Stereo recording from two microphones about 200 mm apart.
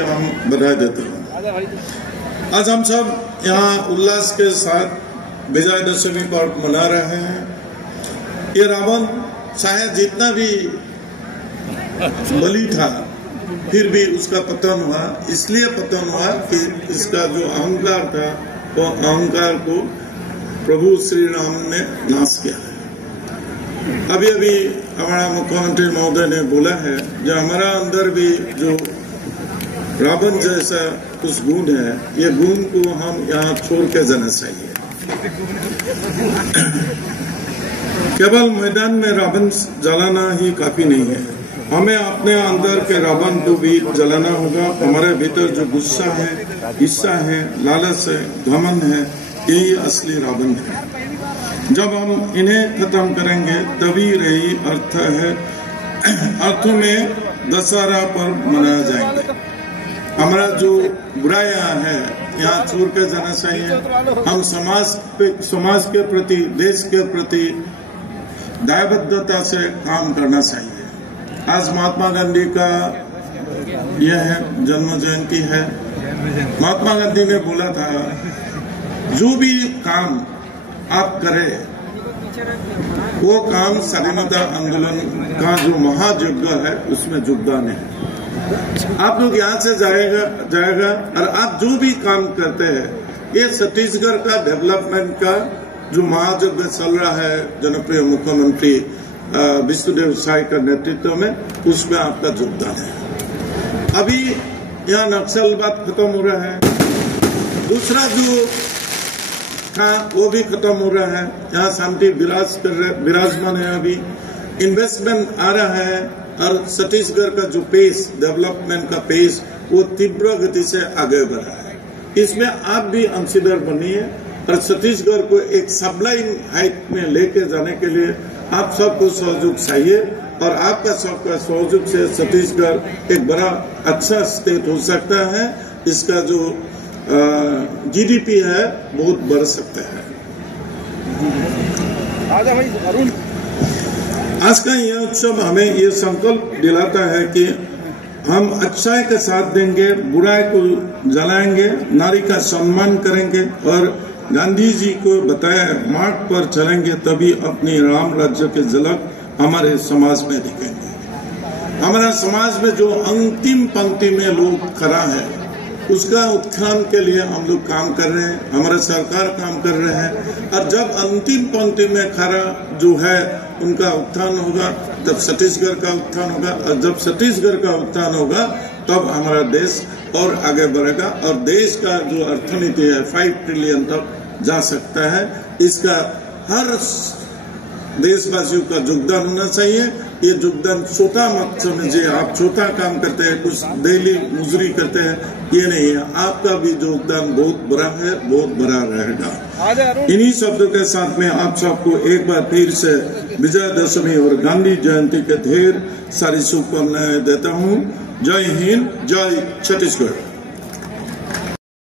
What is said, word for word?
बधाई देता हूँ। आज हम सब यहाँ उल्लास के साथ विजयदशमी पर्व मना रहे हैं। ये रावण शायद जितना भी बली था फिर भी उसका पतन हुआ, इसलिए पतन हुआ कि इसका जो अहंकार था वो अहंकार को प्रभु श्री राम ने नाश किया है। अभी अभी हमारा मुख्यमंत्री महोदय ने बोला है जो हमारा अंदर भी जो रावण जैसा कुछ गुण है, ये गुण को हम यहाँ छोड़ के जाना चाहिए। केवल मैदान में रावण जलाना ही काफी नहीं है, हमें अपने अंदर के रावण को भी जलाना होगा। हमारे भीतर जो गुस्सा है, ईर्ष्या है, लालच है, घमंड है, यही असली रावण है। जब हम इन्हें खत्म करेंगे तभी रही अर्थ है अर्थ में दशहरा पर्व मनाया जाएंगे। हमारा जो बुराइयां है यहाँ छोड़ कर जाना चाहिए। हम समाज पे समाज के प्रति, देश के प्रति दायबद्धता से काम करना चाहिए। आज महात्मा गांधी का यह है जन्म जयंती है। महात्मा गांधी ने बोला था जो भी काम आप करें वो काम स्वाधीनता आंदोलन का जो महायज्ञ है उसमें योगदान है। आप लोग यहाँ से जाएगा जाएगा और आप जो भी काम करते हैं ये छत्तीसगढ़ का डेवलपमेंट का जो महायज्ञ चल रहा है जनप्रिय मुख्यमंत्री विष्णुदेव साय का नेतृत्व में, उसमें आपका योगदान है। अभी यहाँ नक्सलवाद खत्म हो रहा है, दूसरा जो था वो भी खत्म हो रहा है। यहाँ शांति विराज कर रहे विराजमान है। अभी इन्वेस्टमेंट आ रहा है और छत्तीसगढ़ का जो पेस, डेवलपमेंट का पेस, वो तीव्र गति से आगे बढ़ रहा है। इसमें आप भी अंशीदार बनिए और छत्तीसगढ़ को एक सबलाइन हाइट में लेके जाने के लिए आप सबको सहयोग चाहिए और आपका सबका सहयोग से छत्तीसगढ़ एक बड़ा अच्छा स्टेट हो सकता है। इसका जो जीडीपी है बहुत बढ़ सकता है। आज का यह उत्सव हमें ये संकल्प दिलाता है कि हम अच्छाई का साथ देंगे, बुराई को जलाएंगे, नारी का सम्मान करेंगे और गांधी जी को बताया मार्ग पर चलेंगे, तभी अपनी राम राज्य के झलक हमारे समाज में दिखेंगे। हमारा समाज में जो अंतिम पंक्ति में लोग खड़ा है उसका उत्थान के लिए हम लोग काम कर रहे हैं, हमारा सरकार काम कर रहे हैं। और जब अंतिम पंक्ति में खड़ा जो है उनका उत्थान होगा तब छत्तीसगढ़ का उत्थान होगा, और जब छत्तीसगढ़ का उत्थान होगा तब हमारा देश और आगे बढ़ेगा और देश का जो अर्थनीति है फाइव ट्रिलियन तक जा सकता है। इसका हर देशवासियों का योगदान होना चाहिए। ये योगदान छोटा मत समझिए, आप छोटा काम करते हैं, कुछ डेली मजदूरी करते हैं, ये नहीं है। आपका भी योगदान बहुत बड़ा है, बहुत बड़ा रहेगा। इन्हीं शब्दों के साथ में आप सबको एक बार फिर से विजयदशमी और गांधी जयंती के ढेर सारी शुभकामनाएं देता हूँ। जय हिंद, जय छत्तीसगढ़।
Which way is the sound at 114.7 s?
50° left (ahead or behind).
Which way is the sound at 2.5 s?
35° left (ahead or behind).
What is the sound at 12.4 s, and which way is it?
A man's voice, 40° left (ahead or behind).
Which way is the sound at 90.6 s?
50° left (ahead or behind).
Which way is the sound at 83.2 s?
50° left (ahead or behind).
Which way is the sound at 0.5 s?
45° left (ahead or behind).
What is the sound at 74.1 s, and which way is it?
A man's voice, 50° left (ahead or behind).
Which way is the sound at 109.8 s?
55° left (ahead or behind).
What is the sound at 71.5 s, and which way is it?
A man's voice, 50° left (ahead or behind).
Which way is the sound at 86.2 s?
50° left (ahead or behind).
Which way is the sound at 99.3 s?
50° left (ahead or behind).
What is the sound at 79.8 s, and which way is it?
A man's voice, 50° left (ahead or behind).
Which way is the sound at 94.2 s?
55° left (ahead or behind).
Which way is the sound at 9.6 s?
35° left (ahead or behind).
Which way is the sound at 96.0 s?
50° left (ahead or behind).